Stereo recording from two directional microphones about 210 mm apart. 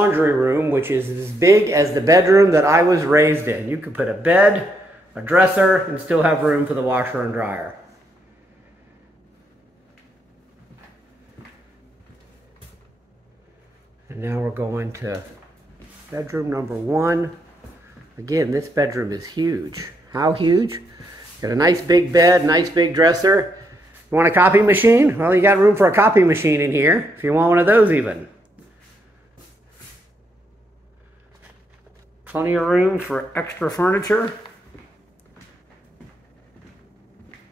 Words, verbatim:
laundry room, which is as big as the bedroom that I was raised in. You could put a bed, a dresser, and still have room for the washer and dryer. And now we're going to bedroom number one. Again, this bedroom is huge. How huge? Got a nice big bed, nice big dresser. You want a copy machine? Well, you got room for a copy machine in here, if you want one of those even. Plenty of room for extra furniture.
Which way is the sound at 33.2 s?
10° left (ahead or behind).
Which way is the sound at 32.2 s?
10° right (ahead or behind).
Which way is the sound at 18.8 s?
15° right (ahead or behind).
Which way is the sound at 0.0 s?
10° right (ahead or behind).